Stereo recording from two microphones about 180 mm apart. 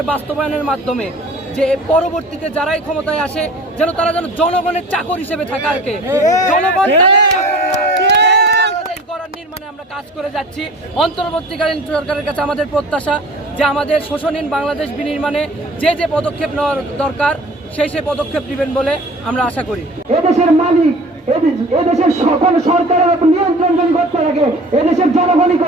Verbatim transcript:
বাস্তবায়নের মাধ্যমে যে পরবর্তীতে যারাই ক্ষমতায় আসে যেন তারা যেন জনগণের চাকর হিসেবে থাকে আর কি জনগণ করার নির্মাণে আমরা কাজ করে যাচ্ছি। অন্তর্বর্তীকালীন সরকারের কাছে আমাদের প্রত্যাশা যে আমাদের শোষণহীন বাংলাদেশ বিনির্মাণে যে যে পদক্ষেপ নেওয়ার দরকার সেই সেই পদক্ষেপ নেবেন বলে আমরা আশা করি। এদেশের মালিক এদেশের সকল সরকারের নিয়ন্ত্রণ যদি করতে থাকে এদেশের জনগণই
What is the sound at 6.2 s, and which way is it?
Speech, 20° left (ahead or behind).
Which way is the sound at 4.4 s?
30° left (ahead or behind).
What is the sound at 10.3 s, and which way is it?
A man's voice, centre (ahead or behind).